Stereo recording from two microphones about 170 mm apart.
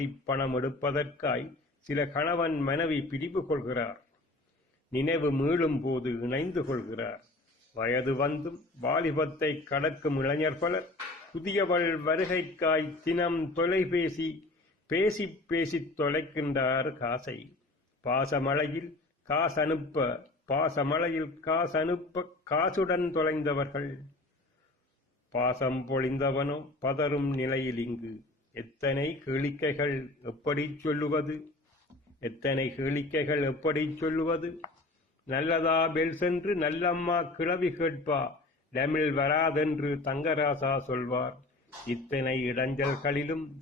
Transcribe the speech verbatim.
பணம் எடுப்பதற்காய் சில கணவன் மனைவி பிரிவு கொள்கிறார். நினைவு மீளும் போது இணைந்து கொள்கிறார். வயது வந்தும் வாலிபத்தை கடக்கும் இளைஞர் பலர் புதியவள் வருகைக்காய் தினம் தொலைபேசி பேசி பேசி தொலைக்கின்றார் காசை. பாசமழையில் காசு அனுப்ப பாசமழையில் காசு அனுப்ப காசுடன் தொலைந்தவர்கள். பாசம் பொழிந்தவனோ பதறும் நிலையில் இங்கு எத்தனை கேளிக்கைகள் எப்படி சொல்லுவது எத்தனை கேளிக்கைகள் எப்படி சொல்லுவது நல்லதா பெல் சென்று நல்லம்மா கிளவி கேட்பா, தமிழ் வராதென்று தங்கராசா சொல்வார். இத்தனை இடைஞ்சல்களிலும்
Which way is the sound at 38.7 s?
50° left (ahead or behind).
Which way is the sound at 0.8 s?
20° left (ahead or behind).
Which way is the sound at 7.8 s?
15° left (ahead or behind).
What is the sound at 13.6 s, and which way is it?
A man's voice, 20° left (ahead or behind).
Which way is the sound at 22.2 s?
20° left (ahead or behind).